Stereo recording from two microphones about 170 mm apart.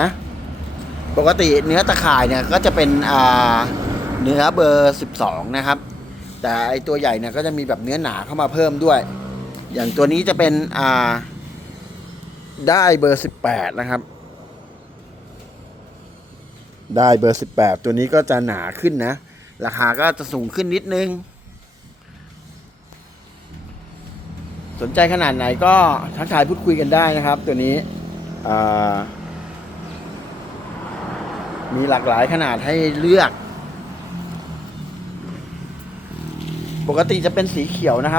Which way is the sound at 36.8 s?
5° left (ahead or behind).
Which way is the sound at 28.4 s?
20° left (ahead or behind).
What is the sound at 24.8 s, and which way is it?
Speech, 10° left (ahead or behind).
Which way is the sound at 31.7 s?
15° left (ahead or behind).